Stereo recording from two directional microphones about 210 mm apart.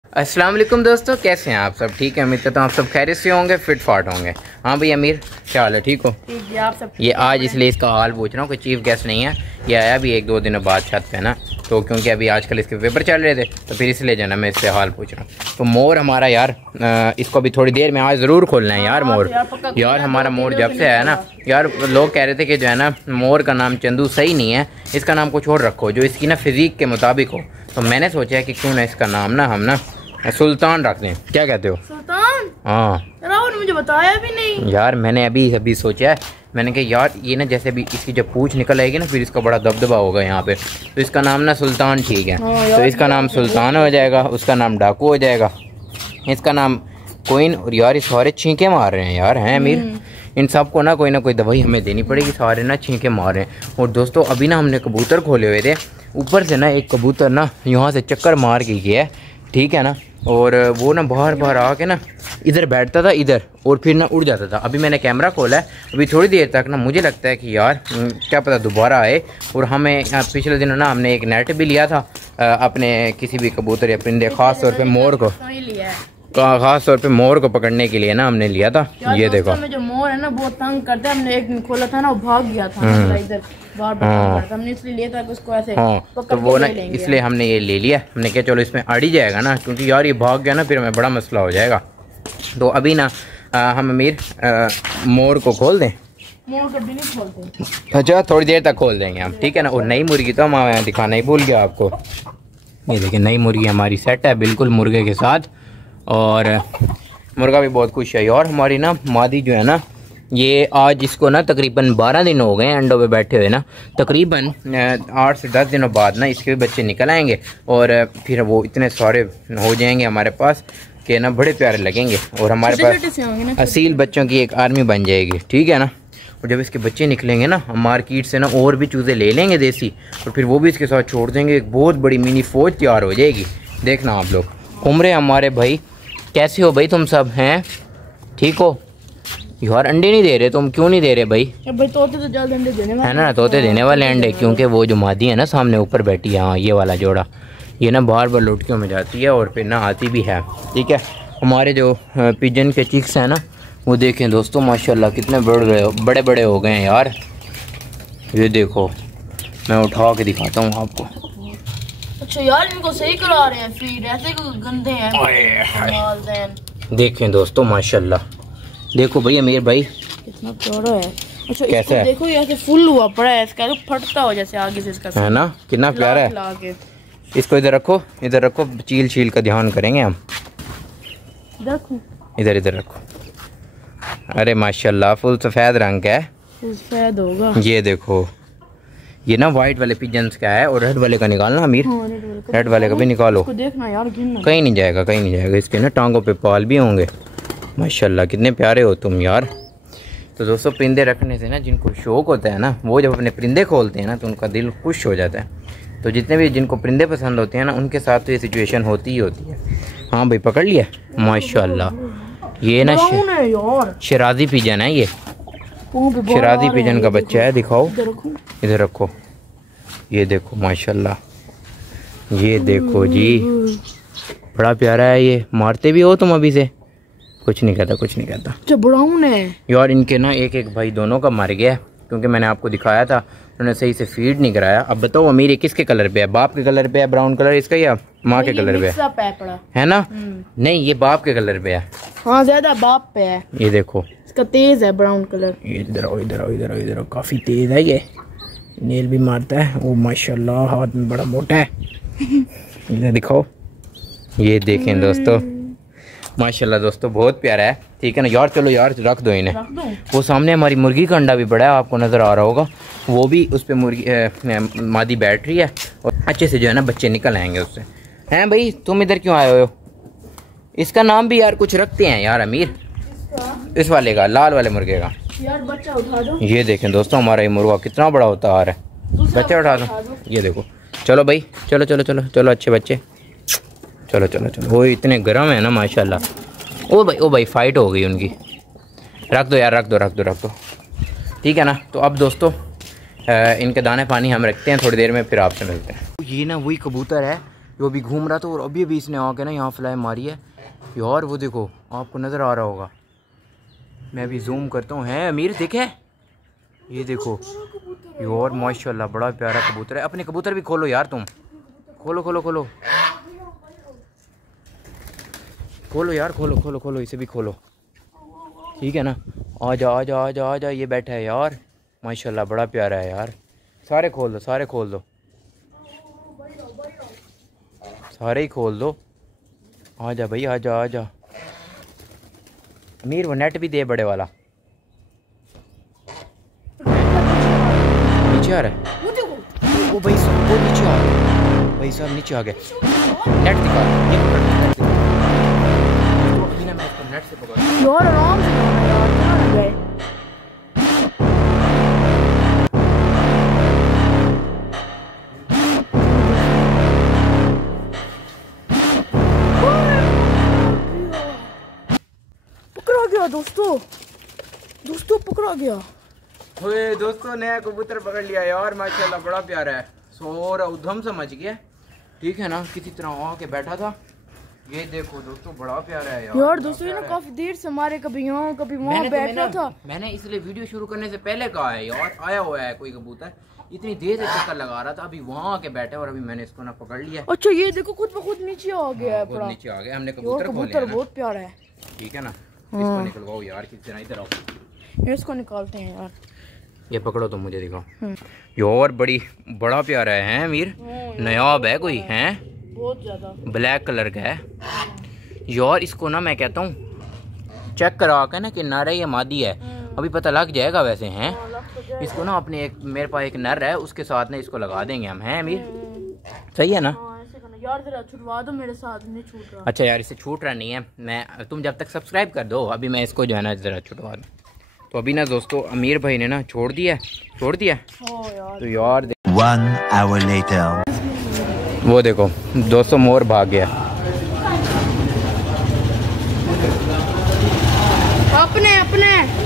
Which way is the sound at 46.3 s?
Centre (ahead or behind).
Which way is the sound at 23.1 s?
Centre (ahead or behind).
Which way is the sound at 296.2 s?
10° left (ahead or behind).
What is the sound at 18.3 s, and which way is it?
Speech, 10° right (ahead or behind).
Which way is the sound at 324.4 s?
Centre (ahead or behind).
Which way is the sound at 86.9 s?
Centre (ahead or behind).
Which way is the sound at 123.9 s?
5° right (ahead or behind).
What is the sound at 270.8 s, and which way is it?
Speech, centre (ahead or behind).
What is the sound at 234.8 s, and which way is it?
Speech, 30° right (ahead or behind).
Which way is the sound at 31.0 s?
30° right (ahead or behind).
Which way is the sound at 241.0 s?
Centre (ahead or behind).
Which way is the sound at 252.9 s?
10° right (ahead or behind).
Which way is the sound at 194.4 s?
Centre (ahead or behind).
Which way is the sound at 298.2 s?
Centre (ahead or behind).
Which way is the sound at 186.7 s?
45° left (ahead or behind).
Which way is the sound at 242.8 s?
40° left (ahead or behind).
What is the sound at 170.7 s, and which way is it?
Speech, 10° left (ahead or behind).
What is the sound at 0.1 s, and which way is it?
Speech, centre (ahead or behind).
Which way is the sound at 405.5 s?
Centre (ahead or behind).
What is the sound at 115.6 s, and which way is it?
Speech, centre (ahead or behind).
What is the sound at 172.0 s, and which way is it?
Speech, 35° left (ahead or behind).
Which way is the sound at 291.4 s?
Centre (ahead or behind).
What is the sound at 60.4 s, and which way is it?
Speech, centre (ahead or behind).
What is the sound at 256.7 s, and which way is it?
Speech, 10° right (ahead or behind).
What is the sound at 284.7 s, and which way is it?
Speech, 10° right (ahead or behind).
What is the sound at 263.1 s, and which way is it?
Speech, 15° right (ahead or behind).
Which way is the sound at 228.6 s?
50° left (ahead or behind).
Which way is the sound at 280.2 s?
30° right (ahead or behind).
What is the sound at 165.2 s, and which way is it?
Speech, 25° right (ahead or behind).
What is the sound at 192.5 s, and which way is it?
Speech, centre (ahead or behind).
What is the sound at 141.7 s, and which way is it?
Speech, 50° left (ahead or behind).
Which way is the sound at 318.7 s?
5° right (ahead or behind).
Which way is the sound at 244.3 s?
55° left (ahead or behind).